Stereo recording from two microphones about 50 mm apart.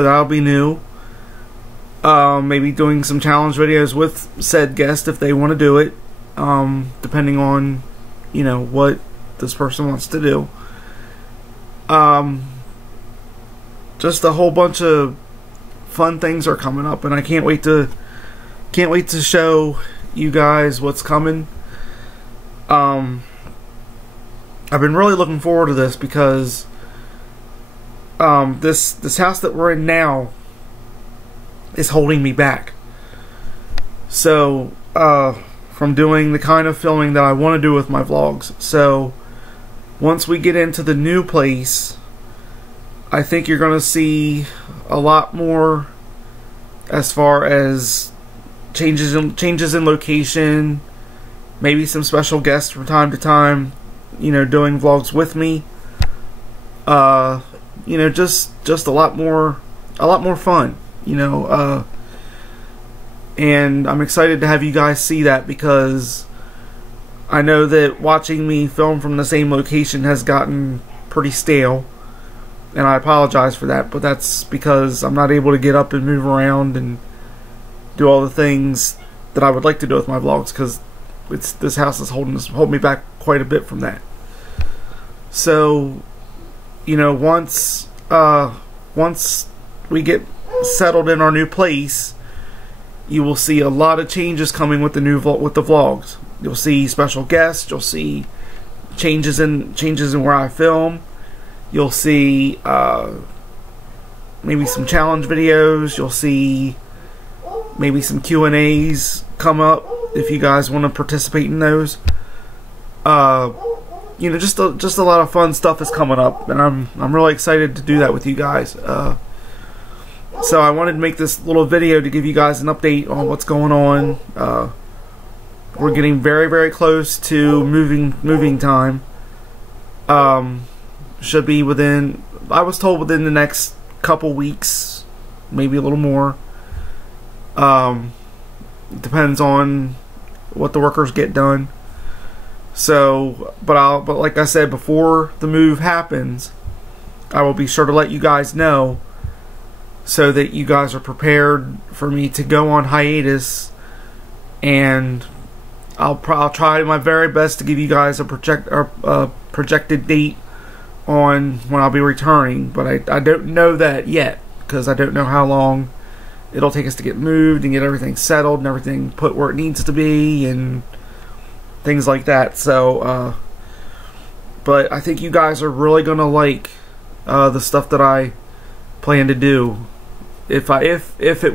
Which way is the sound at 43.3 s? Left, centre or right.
Right.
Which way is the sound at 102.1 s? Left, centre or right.
Right.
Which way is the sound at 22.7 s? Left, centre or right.
Right.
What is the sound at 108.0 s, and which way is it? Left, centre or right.
Speech, centre.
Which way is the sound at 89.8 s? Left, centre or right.
Right.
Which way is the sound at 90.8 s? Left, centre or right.
Centre.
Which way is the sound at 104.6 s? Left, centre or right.
Centre.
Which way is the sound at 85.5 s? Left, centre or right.
Right.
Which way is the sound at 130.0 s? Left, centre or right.
Right.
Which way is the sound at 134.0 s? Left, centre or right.
Centre.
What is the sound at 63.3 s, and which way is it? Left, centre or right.
Speech, right.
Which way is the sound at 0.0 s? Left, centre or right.
Right.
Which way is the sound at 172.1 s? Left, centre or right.
Right.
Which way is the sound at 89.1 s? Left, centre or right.
Centre.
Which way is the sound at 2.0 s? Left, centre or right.
Right.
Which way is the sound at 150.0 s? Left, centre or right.
Centre.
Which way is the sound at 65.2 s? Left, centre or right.
Right.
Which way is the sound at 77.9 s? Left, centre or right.
Centre.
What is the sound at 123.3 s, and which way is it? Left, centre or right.
Speech, centre.